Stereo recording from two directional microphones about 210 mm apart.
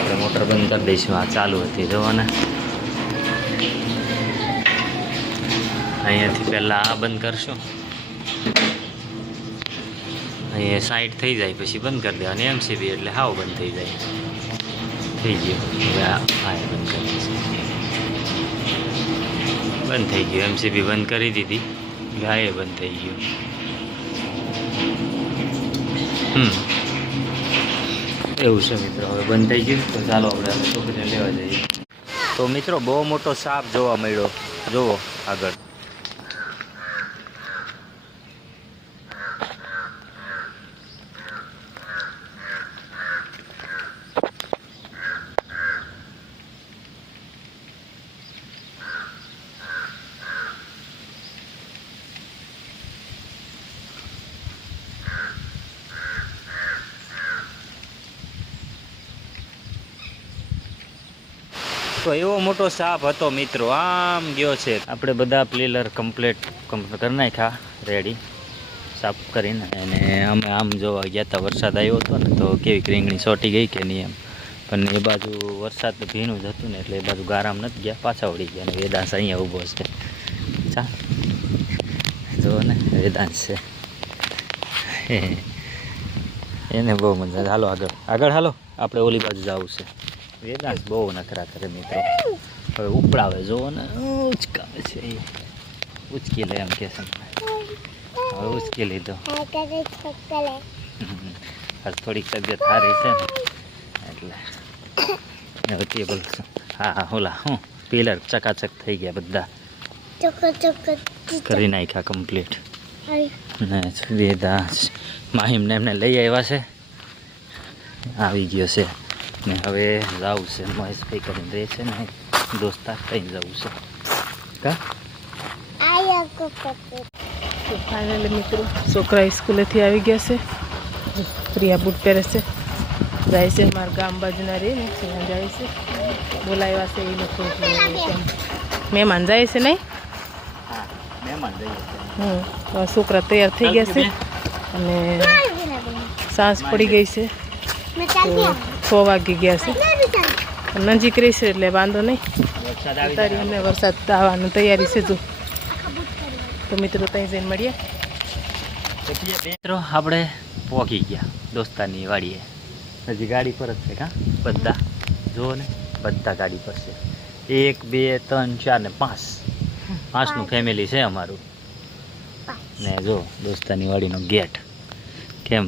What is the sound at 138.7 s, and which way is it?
Speech, 10° right (ahead or behind).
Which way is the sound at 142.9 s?
5° right (ahead or behind).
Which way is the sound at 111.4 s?
35° right (ahead or behind).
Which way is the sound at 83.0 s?
20° right (ahead or behind).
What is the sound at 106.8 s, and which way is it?
Speech, 10° right (ahead or behind).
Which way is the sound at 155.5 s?
50° right (ahead or behind).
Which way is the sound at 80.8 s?
20° right (ahead or behind).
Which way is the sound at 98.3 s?
15° left (ahead or behind).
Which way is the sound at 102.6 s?
20° left (ahead or behind).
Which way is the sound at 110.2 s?
50° right (ahead or behind).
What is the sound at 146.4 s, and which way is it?
Speech, 5° right (ahead or behind).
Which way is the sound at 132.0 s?
Centre (ahead or behind).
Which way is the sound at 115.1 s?
25° right (ahead or behind).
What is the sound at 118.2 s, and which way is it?
Speech, 20° right (ahead or behind).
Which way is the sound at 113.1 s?
60° right (ahead or behind).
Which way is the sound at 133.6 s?
35° left (ahead or behind).